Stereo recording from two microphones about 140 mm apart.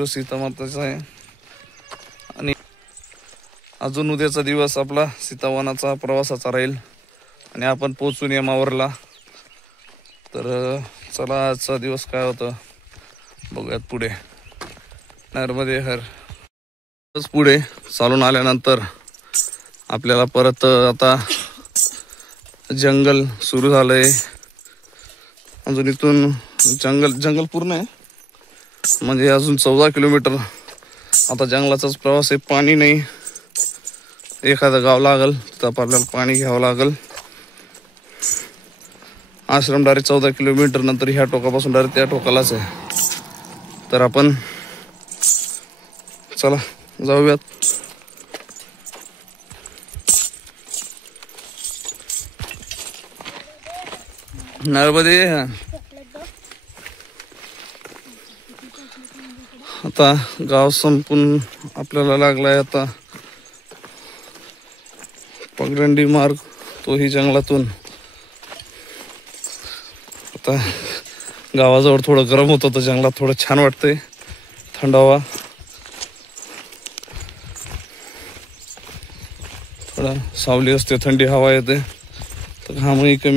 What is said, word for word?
सीतामाताचा आहे आणि अजून उद्याचा दिवस आपला सीतावनाचा प्रवासाचा राहील आणि आपण पोहोचून यमावरला. तर चला आजचा दिवस काय होतं बघूयात पुढे. नर्मदे हर. पुढे चालून आल्यानंतर आपल्याला परत आता जंगल सुरू झालंय. अजून इथून जंगल जंगल पूर्ण आहे म्हणजे अजून चौदा किलोमीटर आता जंगलाचाच प्रवास आहे. पाणी नाही, एखादं गाव लागल तर आपल्याला पाणी घ्यावं लागल. आश्रम डायरेक्ट चौदा किलोमीटर नंतर ह्या टोकापासून डायरेक्ट त्या टोकालाच आहे. तर आपण चला जाऊयात. नर्मदे. आता गाव संपून आपल्याला लागलाय आता पगडंडी मार्ग, तोही जंगलातून. आता गावाजवळ थोडं गरम होत होतं, जंगलात थोडं छान वाटतंय, थंडावा. थोडा सावली असते, थंडी हवा येते, तर घामही कमी.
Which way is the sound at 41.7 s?
15° left (ahead or behind).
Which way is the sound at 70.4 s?
35° left (ahead or behind).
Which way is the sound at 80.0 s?
35° left (ahead or behind).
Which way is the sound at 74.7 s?
35° left (ahead or behind).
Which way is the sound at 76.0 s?
45° left (ahead or behind).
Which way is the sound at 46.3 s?
30° left (ahead or behind).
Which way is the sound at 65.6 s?
35° left (ahead or behind).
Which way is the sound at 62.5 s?
25° left (ahead or behind).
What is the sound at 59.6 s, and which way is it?
Speech, 35° left (ahead or behind).